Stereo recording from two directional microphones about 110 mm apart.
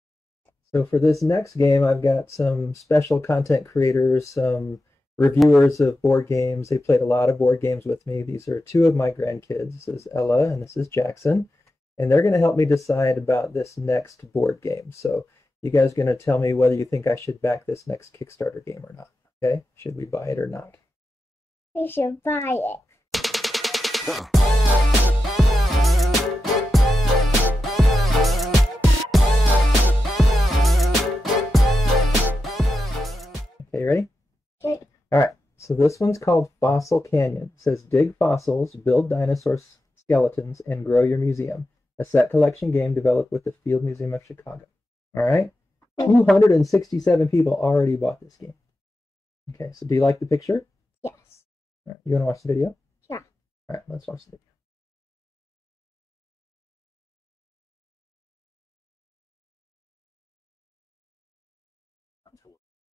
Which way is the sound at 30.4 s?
Centre (ahead or behind).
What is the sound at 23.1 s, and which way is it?
Music, centre (ahead or behind).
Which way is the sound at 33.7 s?
25° left (ahead or behind).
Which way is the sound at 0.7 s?
25° left (ahead or behind).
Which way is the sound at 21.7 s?
20° left (ahead or behind).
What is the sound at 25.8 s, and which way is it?
Music, centre (ahead or behind).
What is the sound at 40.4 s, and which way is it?
Speech, 30° left (ahead or behind).